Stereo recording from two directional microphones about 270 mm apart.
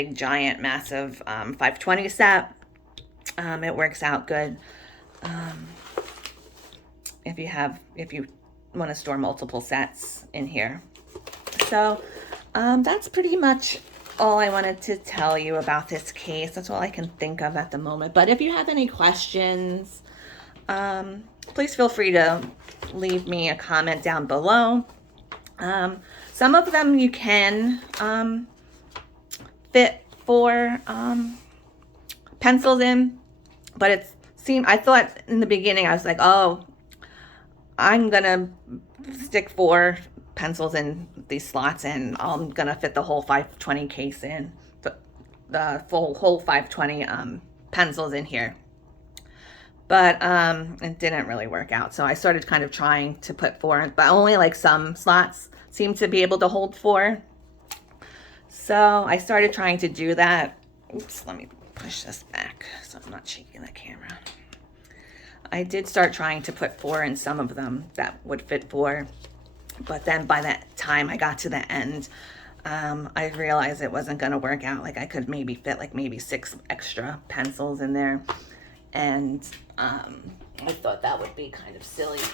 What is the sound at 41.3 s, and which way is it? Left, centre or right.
Speech, centre.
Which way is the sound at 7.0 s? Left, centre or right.
Centre.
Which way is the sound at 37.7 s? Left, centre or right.
Centre.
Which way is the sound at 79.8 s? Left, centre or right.
Right.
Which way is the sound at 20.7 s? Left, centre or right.
Centre.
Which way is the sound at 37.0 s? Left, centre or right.
Centre.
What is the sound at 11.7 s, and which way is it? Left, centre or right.
Speech, centre.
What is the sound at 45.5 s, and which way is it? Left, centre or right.
Speech, centre.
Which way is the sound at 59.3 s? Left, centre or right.
Centre.